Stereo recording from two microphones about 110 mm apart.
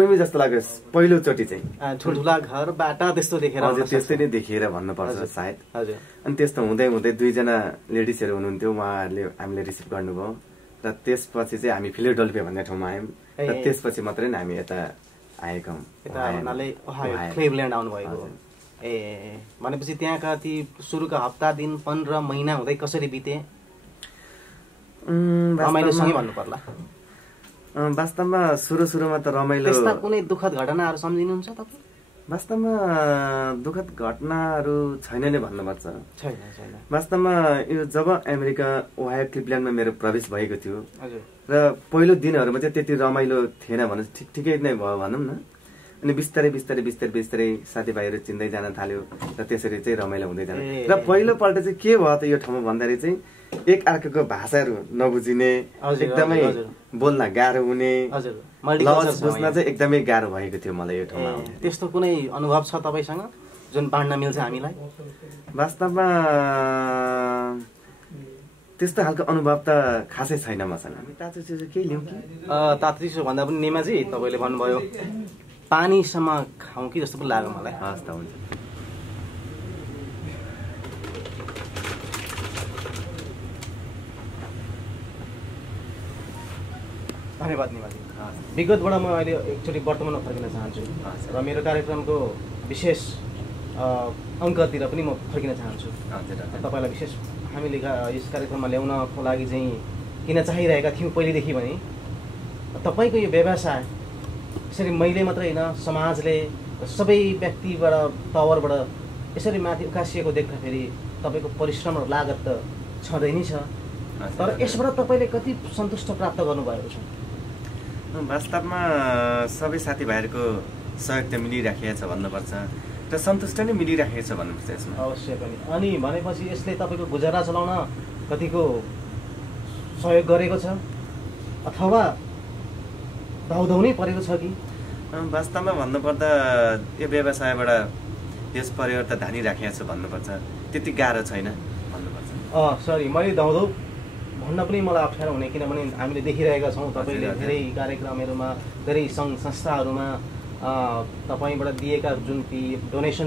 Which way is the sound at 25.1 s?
15° left (ahead or behind).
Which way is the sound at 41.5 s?
15° left (ahead or behind).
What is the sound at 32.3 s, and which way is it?
Speech, 15° left (ahead or behind).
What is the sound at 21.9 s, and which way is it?
Speech, 10° right (ahead or behind).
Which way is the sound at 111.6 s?
Centre (ahead or behind).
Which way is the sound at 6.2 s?
15° left (ahead or behind).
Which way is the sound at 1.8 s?
10° right (ahead or behind).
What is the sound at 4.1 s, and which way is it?
Speech, 15° left (ahead or behind).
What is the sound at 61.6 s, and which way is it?
Speech, 15° right (ahead or behind).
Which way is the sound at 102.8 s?
Centre (ahead or behind).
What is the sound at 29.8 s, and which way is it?
Speech, 15° right (ahead or behind).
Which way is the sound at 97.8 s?
Centre (ahead or behind).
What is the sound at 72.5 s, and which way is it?
A man's voice, 15° right (ahead or behind).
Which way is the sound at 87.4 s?
20° right (ahead or behind).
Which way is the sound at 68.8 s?
15° left (ahead or behind).